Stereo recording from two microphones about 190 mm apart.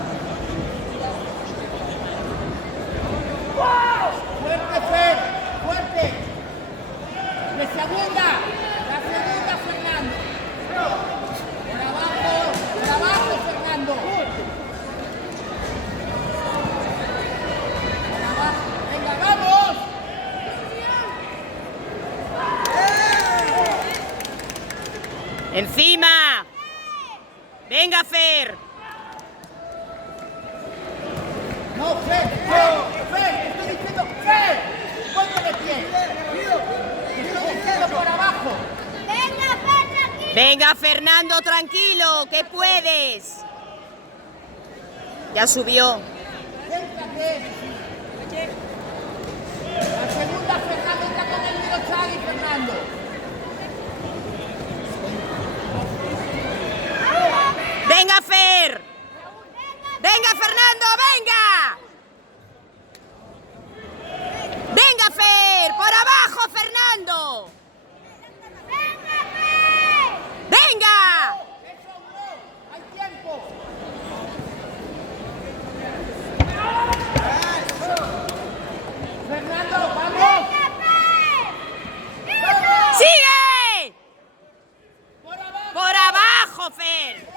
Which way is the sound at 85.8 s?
10° right (ahead or behind).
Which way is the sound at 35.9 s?
65° left (ahead or behind).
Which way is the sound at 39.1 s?
35° right (ahead or behind).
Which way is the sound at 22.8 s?
60° left (ahead or behind).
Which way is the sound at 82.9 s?
10° right (ahead or behind).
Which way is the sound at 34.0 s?
15° right (ahead or behind).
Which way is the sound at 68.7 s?
45° right (ahead or behind).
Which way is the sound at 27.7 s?
10° right (ahead or behind).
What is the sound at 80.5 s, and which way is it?
Music, 45° right (ahead or behind).